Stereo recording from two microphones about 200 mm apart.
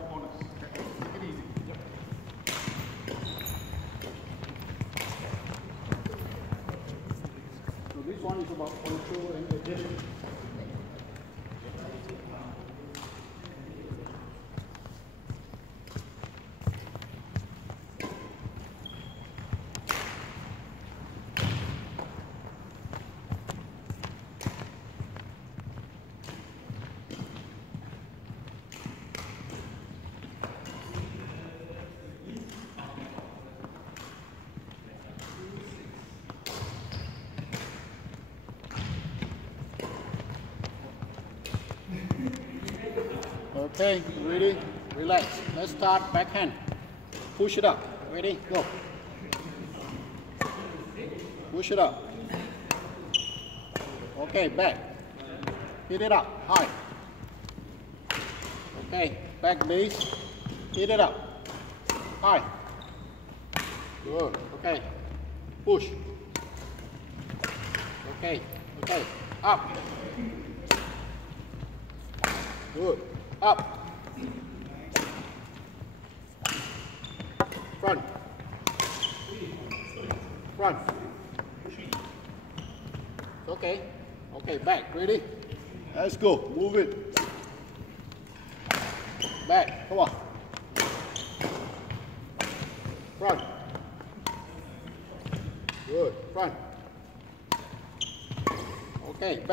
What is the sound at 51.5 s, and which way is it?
A man's voice, 30° left (ahead or behind).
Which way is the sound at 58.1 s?
10° right (ahead or behind).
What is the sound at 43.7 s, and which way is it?
A man's voice, 25° left (ahead or behind).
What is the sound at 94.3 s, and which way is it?
Music, 35° left (ahead or behind).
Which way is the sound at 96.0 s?
25° left (ahead or behind).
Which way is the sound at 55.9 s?
35° left (ahead or behind).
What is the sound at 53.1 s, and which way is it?
Basketball bounce, 5° right (ahead or behind).